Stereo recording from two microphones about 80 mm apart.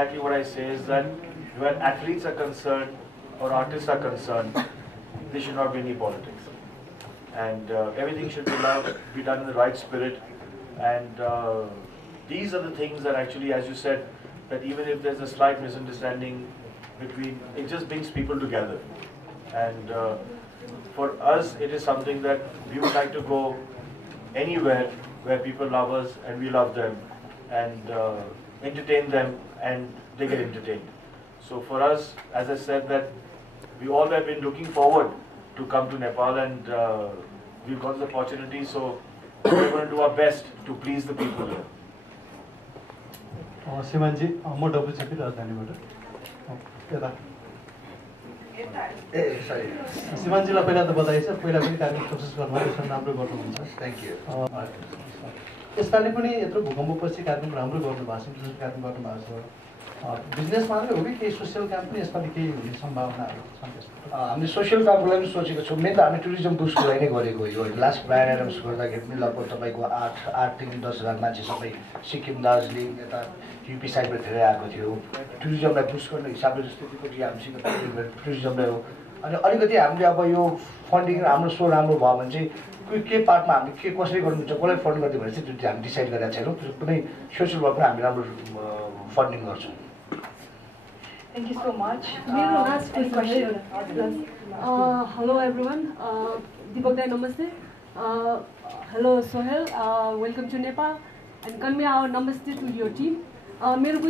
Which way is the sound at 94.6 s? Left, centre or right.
Right.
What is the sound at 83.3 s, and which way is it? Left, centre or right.
Speech, right.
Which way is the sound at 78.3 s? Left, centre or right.
Centre.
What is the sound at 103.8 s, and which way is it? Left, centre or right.
Speech, right.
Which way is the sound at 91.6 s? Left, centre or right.
Right.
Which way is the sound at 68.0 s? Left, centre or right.
Centre.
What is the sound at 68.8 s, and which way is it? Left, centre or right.
Speech, right.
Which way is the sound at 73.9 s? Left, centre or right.
Centre.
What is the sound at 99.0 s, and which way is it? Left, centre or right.
A woman's voice, right.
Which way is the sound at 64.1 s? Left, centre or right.
Centre.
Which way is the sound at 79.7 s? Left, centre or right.
Right.